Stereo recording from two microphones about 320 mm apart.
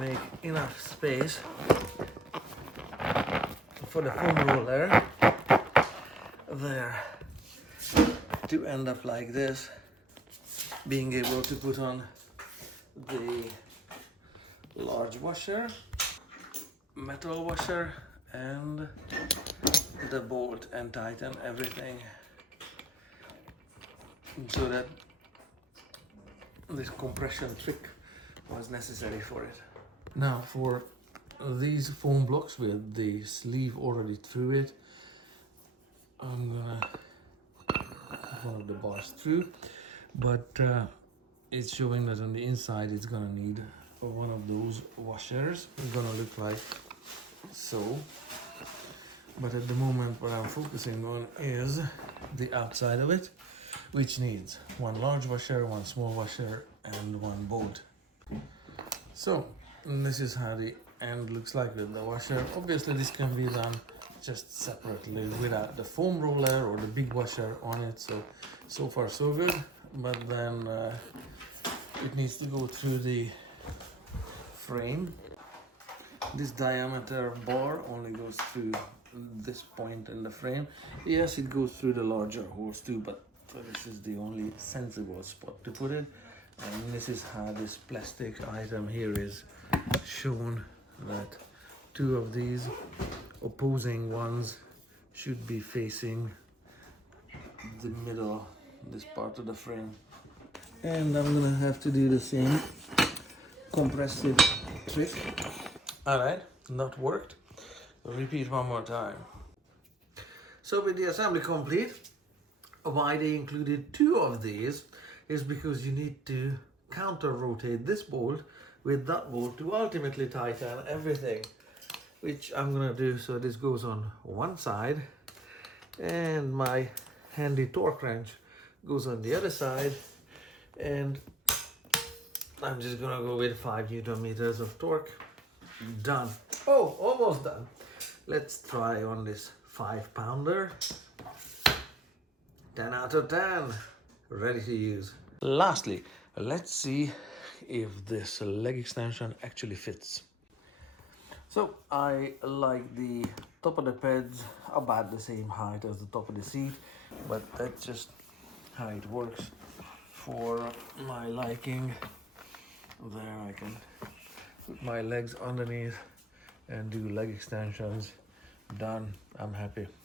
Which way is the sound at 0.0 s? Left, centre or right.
Centre.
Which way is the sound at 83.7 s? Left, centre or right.
Centre.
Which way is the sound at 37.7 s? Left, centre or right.
Centre.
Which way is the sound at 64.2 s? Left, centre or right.
Centre.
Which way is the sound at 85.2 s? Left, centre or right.
Centre.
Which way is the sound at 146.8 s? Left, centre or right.
Centre.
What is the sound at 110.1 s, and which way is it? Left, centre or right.
Speech, centre.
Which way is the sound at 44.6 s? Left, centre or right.
Right.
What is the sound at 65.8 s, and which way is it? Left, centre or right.
Speech, centre.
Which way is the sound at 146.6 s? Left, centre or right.
Centre.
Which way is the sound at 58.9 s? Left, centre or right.
Centre.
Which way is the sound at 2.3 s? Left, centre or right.
Centre.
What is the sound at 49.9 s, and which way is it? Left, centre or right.
Speech, centre.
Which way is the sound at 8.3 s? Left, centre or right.
Centre.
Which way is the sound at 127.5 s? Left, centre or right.
Centre.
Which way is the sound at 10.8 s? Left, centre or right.
Centre.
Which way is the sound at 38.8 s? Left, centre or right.
Centre.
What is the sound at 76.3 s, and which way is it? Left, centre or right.
Speech, centre.